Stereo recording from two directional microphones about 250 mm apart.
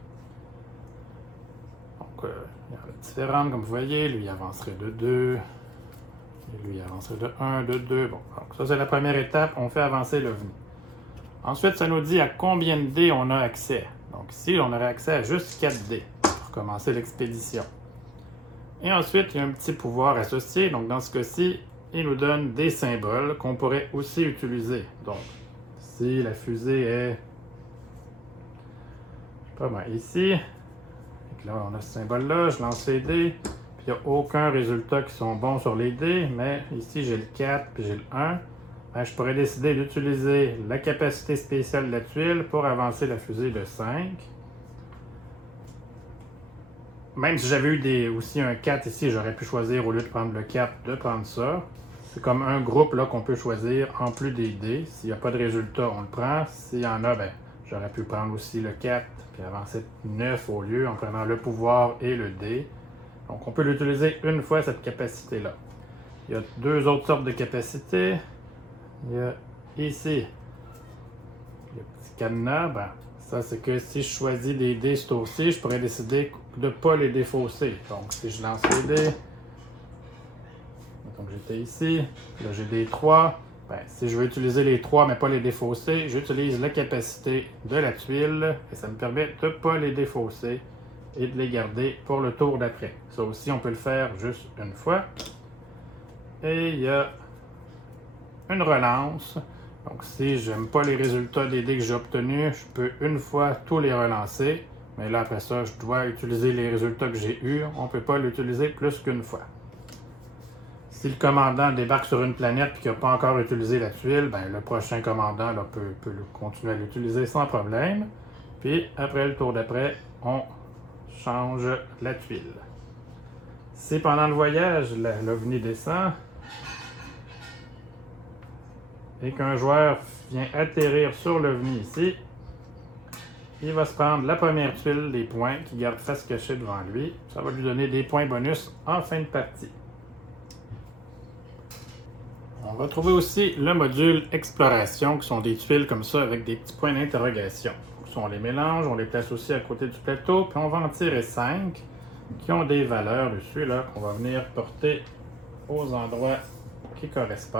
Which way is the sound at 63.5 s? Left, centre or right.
Centre.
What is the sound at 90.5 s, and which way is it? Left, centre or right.
Speech, centre.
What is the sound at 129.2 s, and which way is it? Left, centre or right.
Speech, centre.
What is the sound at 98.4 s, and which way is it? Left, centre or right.
Speech, centre.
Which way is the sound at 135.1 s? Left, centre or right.
Centre.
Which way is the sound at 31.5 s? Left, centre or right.
Centre.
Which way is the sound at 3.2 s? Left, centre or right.
Centre.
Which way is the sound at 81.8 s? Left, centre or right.
Centre.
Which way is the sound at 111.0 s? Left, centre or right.
Centre.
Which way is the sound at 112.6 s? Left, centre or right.
Centre.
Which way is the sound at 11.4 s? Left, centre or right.
Centre.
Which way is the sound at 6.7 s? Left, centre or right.
Centre.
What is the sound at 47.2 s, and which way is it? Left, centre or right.
Speech, centre.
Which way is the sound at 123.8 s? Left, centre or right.
Centre.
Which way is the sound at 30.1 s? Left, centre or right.
Centre.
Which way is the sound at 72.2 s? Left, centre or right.
Centre.